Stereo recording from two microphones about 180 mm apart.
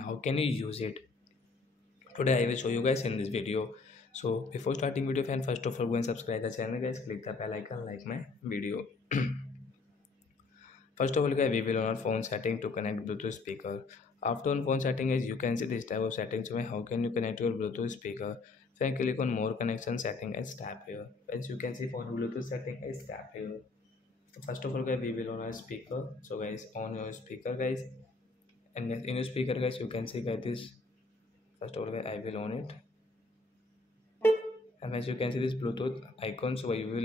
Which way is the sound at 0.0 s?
40° left (ahead or behind).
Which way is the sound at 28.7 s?
40° left (ahead or behind).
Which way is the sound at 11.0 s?
45° left (ahead or behind).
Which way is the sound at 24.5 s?
50° left (ahead or behind).